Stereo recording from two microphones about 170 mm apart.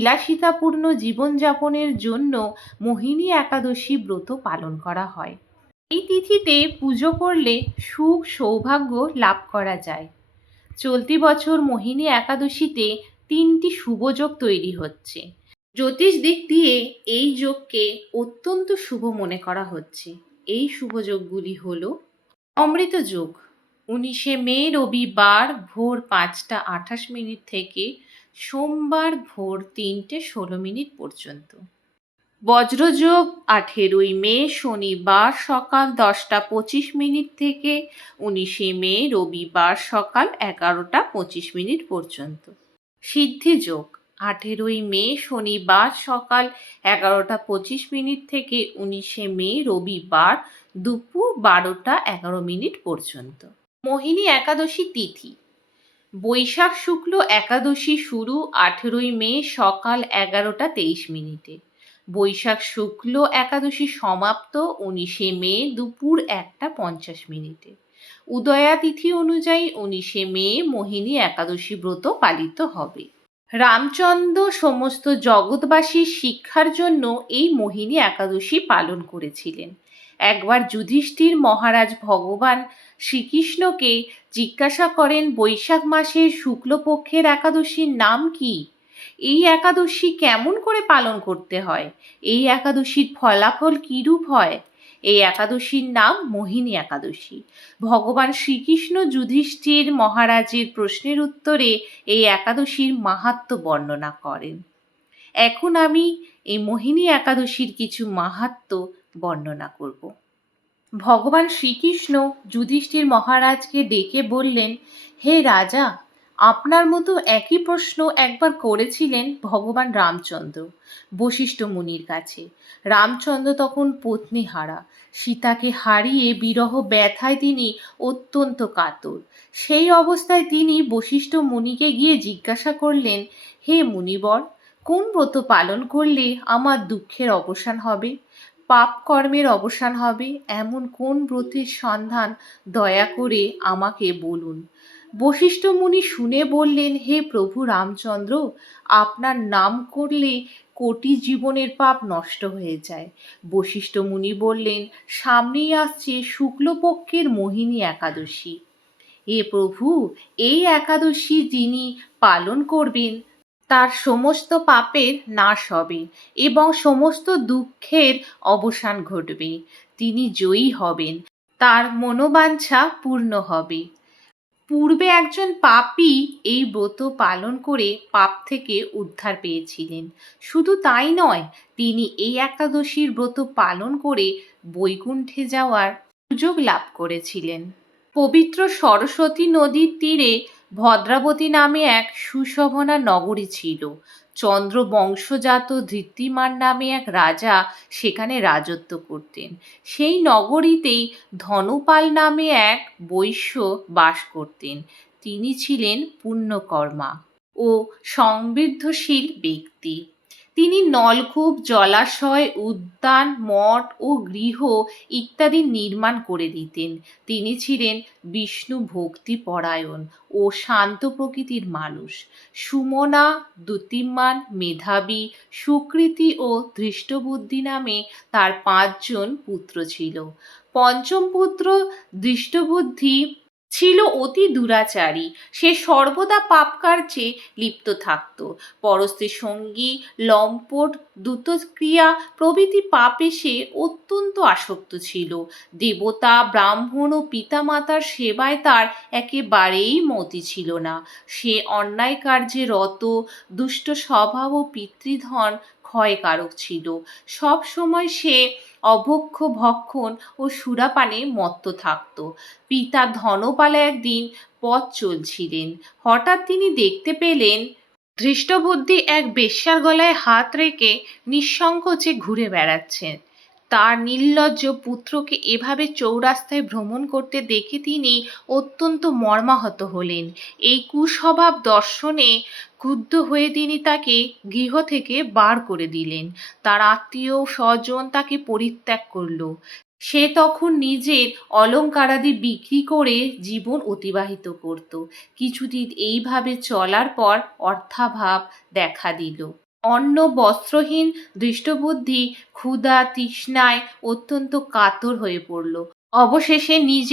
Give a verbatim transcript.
বিলাসিতাপূর্ণ জীবনযাপনের জন্য মোহিনী একাদশী ব্রত পালন করা হয়। এই তিথিতে পুজো করলে সুখ সৌভাগ্য লাভ করা যায়। চলতি বছর মোহিনী একাদশীতে তিনটি শুভযোগ তৈরি হচ্ছে। জ্যোতিষ দিক দিয়ে এই যোগকে অত্যন্ত শুভ মনে করা হচ্ছে। এই শুভযোগগুলি হল অমৃত যোগ, উনিশে মে রবিবার ভোর পাঁচটা আঠাশ মিনিট থেকে সোমবার ভোর তিনটে ষোলো মিনিট পর্যন্ত। বজ্রযোগ আঠেরোই মে শনিবার সকাল দশটা পঁচিশ মিনিট থেকে উনিশে মে রবিবার সকাল এগারোটা পঁচিশ মিনিট পর্যন্ত। সিদ্ধিযোগ আঠেরোই মে শনিবার সকাল এগারোটা পঁচিশ মিনিট থেকে উনিশে মে রবিবার দুপুর বারোটা এগারো মিনিট পর্যন্ত। মোহিনী একাদশী তিথি বৈশাখ শুক্ল একাদশী শুরু আঠেরোই মে সকাল এগারোটা তেইশ মিনিটে। বৈশাখ শুক্ল একাদশী সমাপ্ত উনিশে মে দুপুর একটা পঞ্চাশ মিনিটে। উদয়া তিথি অনুযায়ী উনিশে মে মোহিনী একাদশী ব্রত পালিত হবে। রামচন্দ্র সমস্ত জগৎবাসীর শিক্ষার জন্য এই মোহিনী একাদশী পালন করেছিলেন। একবার যুধিষ্ঠির মহারাজ ভগবান শ্রীকৃষ্ণকে জিজ্ঞাসা করেন, বৈশাখ মাসের শুক্লপক্ষের একাদশীর নাম কি? এই একাদশী কেমন করে পালন করতে হয়? এই একাদশীর ফলাফল কীরূপ হয়? এই একাদশীর নাম মোহিনী একাদশী। ভগবান শ্রীকৃষ্ণ যুধিষ্ঠির মহারাজের প্রশ্নের উত্তরে এই একাদশীর মাহাত্ম্য বর্ণনা করেন। এখন আমি এই মোহিনী একাদশীর কিছু মাহাত্ম্য বর্ণনা করব। ভগবান শ্রীকৃষ্ণ যুধিষ্ঠির মহারাজকে ডেকে বললেন, হে রাজা, আপনার মতো একই প্রশ্ন একবার করেছিলেন ভগবান রামচন্দ্র বশিষ্ঠ মুনির কাছে। রামচন্দ্র তখন পত্নীহারা, সীতাকে হারিয়ে বিরহ ব্যথায় তিনি অত্যন্ত কাতর। সেই অবস্থায় তিনি বশিষ্ঠ মুনিকে গিয়ে জিজ্ঞাসা করলেন, হে মুনিবর, কোন ব্রত পালন করলে আমার দুঃখের অবসান হবে, পাপ কর্মের অবসান হবে, এমন কোন ব্রতের সন্ধান দয়া করে আমাকে বলুন। বশিষ্ঠ মুনি শুনে বললেন, হে প্রভু রামচন্দ্র, আপনার নাম করলে কোটি জীবনের পাপ নষ্ট হয়ে যায়। বশিষ্ঠ মুনি বললেন, সামনেই আসছে শুক্লপক্ষের মোহিনী একাদশী। এ প্রভু, এই একাদশী যিনি পালন করবেন তার সমস্ত পাপের নাশ হবে এবং সমস্ত দুঃখের অবসান ঘটবে। তিনি জয়ী হবেন, তার মনোবাঞ্ছা পূর্ণ হবে। পূর্বে একজন পাপী এই ব্রত পালন করে পাপ থেকে উদ্ধার পেয়েছিলেন। শুধু তাই নয়, তিনি এই একাদশীর ব্রত পালন করে বৈকুণ্ঠে যাওয়ার সুযোগ লাভ করেছিলেন। পবিত্র সরস্বতী নদীর তীরে ভদ্রাবতী নামে এক সুশোভনা নগরী ছিল। চন্দ্র বংশজাত ধৃতিমান নামে এক রাজা সেখানে রাজত্ব করতেন। সেই নগরীতেই ধনপাল নামে এক বৈশ্য বাস করতেন। তিনি ছিলেন পুণ্যকর্মা ও সমৃদ্ধশীল ব্যক্তি। তিনি নলকূপ, জলাশয়, উদ্যান, মঠ ও গৃহ ইত্যাদি নির্মাণ করে দিতেন। তিনি ছিলেন বিষ্ণু ভক্তিপরায়ণ ও শান্ত প্রকৃতির মানুষ। সুমনা, দ্যুতিমান, মেধাবী, সুকৃতি ও ধৃষ্টবুদ্ধি নামে তার পাঁচজন পুত্র ছিল। পঞ্চম পুত্র ধৃষ্টবুদ্ধি ছিল অতি দুরাচারী। সে সর্বদা পাপ কার্যে লিপ্ত থাকত। পরস্ত্রী সঙ্গী, লম্পট, দ্রুতক্রিয়া প্রভৃতি পাপে সে অত্যন্ত আসক্ত ছিল। দেবতা, ব্রাহ্মণ ও পিতামাতার সেবায় তার একেবারেই মতি ছিল না। সে অন্যায় কার্যে রত, দুষ্ট স্বভাব ও পিতৃধন ক্ষয়কারক ছিল। সব সময় সে অভক্ষ ভক্ষণ ও সুরাপানে মত্ত থাকত। পিতা ধনপাল একদিন পথ চলছিলেন। হঠাৎ তিনি দেখতে পেলেন ধৃষ্টবুদ্ধি এক বেশ্যার গলায় হাত রেখে নিঃসংকোচে ঘুরে বেড়াচ্ছেন। তার নির্লজ্জ পুত্রকে এভাবে চৌরাস্তায় ভ্রমণ করতে দেখে তিনি অত্যন্ত মর্মাহত হলেন। এই কুস্বভাব দর্শনে ক্রুদ্ধ হয়ে তিনি তাকে গৃহ থেকে বার করে দিলেন। তার আত্মীয় স্বজন তাকে পরিত্যাগ করল। সে তখন নিজের অলঙ্কারাদি বিক্রি করে জীবন অতিবাহিত করত। কিছুদিন এইভাবে চলার পর অর্থাভাব দেখা দিল। অন্ন বস্ত্রহীন ধৃষ্টবুদ্ধি ক্ষুধা তৃষ্ণায় অত্যন্ত কাতর হয়ে পড়ল। অবশেষে নিজে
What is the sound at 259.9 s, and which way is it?
A woman's voice, centre (ahead or behind).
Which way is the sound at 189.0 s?
Centre (ahead or behind).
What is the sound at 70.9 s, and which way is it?
A woman's voice, 5° left (ahead or behind).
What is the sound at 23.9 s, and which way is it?
Speech, 5° left (ahead or behind).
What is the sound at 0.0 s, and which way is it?
A woman's voice, 10° left (ahead or behind).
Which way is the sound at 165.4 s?
5° left (ahead or behind).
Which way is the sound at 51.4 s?
10° left (ahead or behind).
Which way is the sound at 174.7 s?
Centre (ahead or behind).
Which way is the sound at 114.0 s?
30° left (ahead or behind).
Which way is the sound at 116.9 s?
35° left (ahead or behind).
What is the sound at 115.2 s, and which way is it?
A woman's voice, 15° left (ahead or behind).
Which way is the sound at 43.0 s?
10° left (ahead or behind).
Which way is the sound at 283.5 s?
10° left (ahead or behind).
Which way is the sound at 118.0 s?
20° left (ahead or behind).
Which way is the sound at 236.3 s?
Centre (ahead or behind).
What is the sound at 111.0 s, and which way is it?
A woman's voice, 15° left (ahead or behind).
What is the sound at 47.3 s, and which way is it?
Speech, 10° left (ahead or behind).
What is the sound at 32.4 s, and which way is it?
Speech, centre (ahead or behind).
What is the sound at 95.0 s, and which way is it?
Speech, 5° left (ahead or behind).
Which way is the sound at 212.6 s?
Centre (ahead or behind).